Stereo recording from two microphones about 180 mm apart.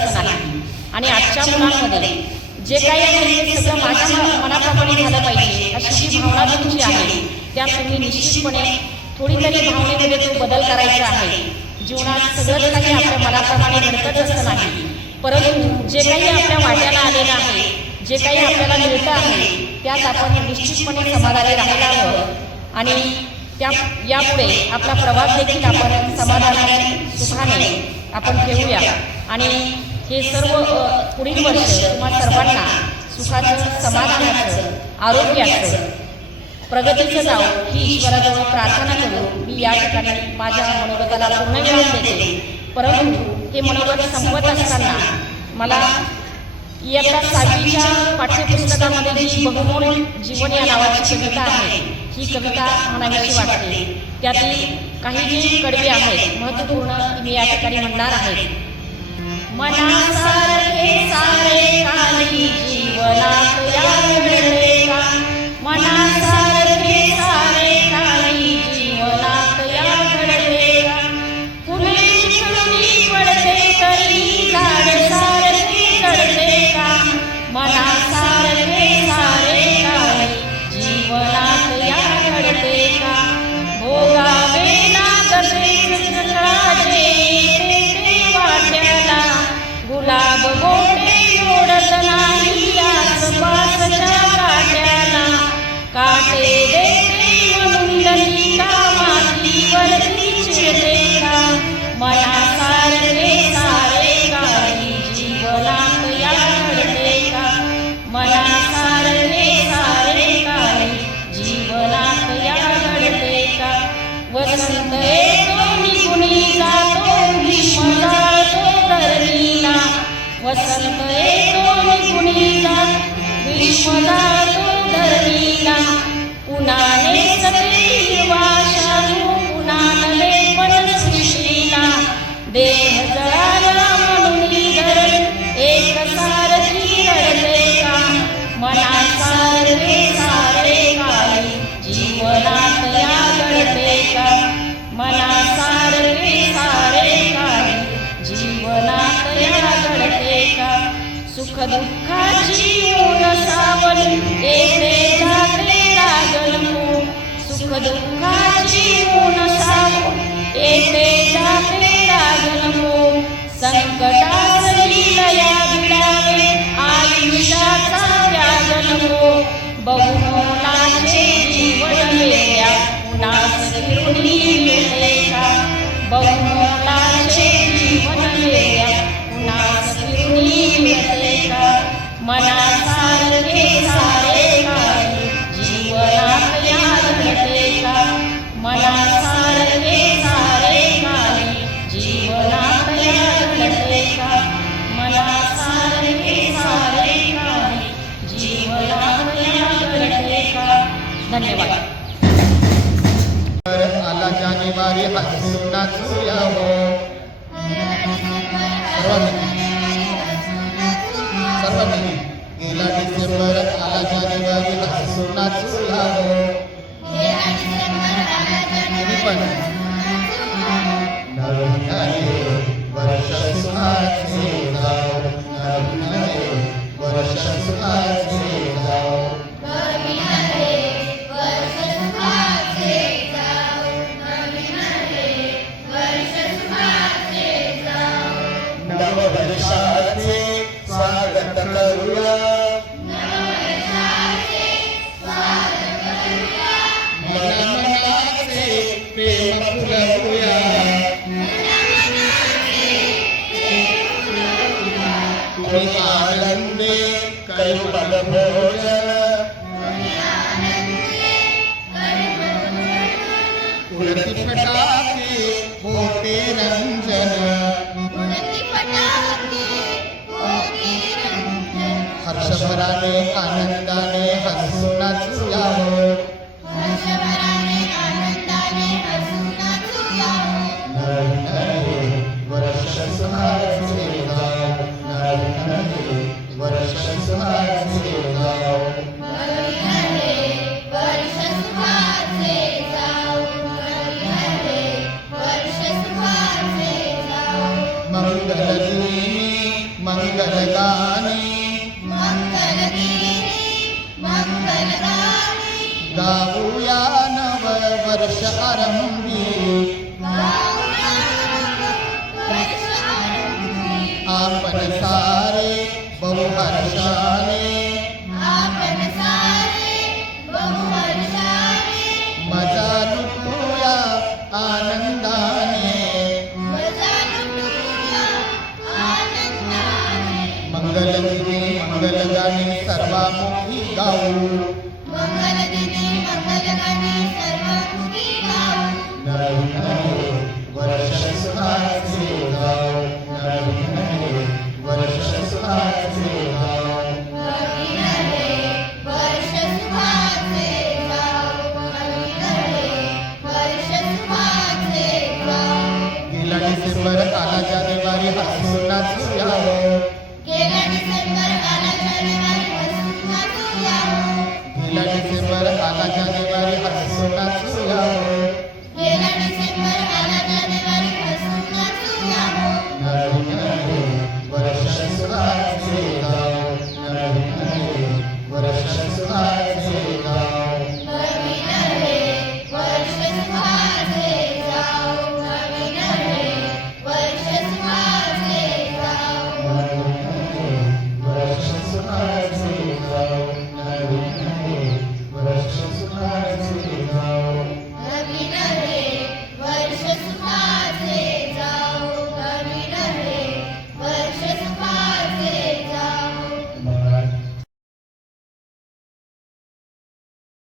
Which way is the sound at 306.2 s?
20° right (ahead or behind).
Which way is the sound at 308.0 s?
20° right (ahead or behind).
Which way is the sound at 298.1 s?
15° right (ahead or behind).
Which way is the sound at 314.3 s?
20° right (ahead or behind).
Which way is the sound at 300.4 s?
15° right (ahead or behind).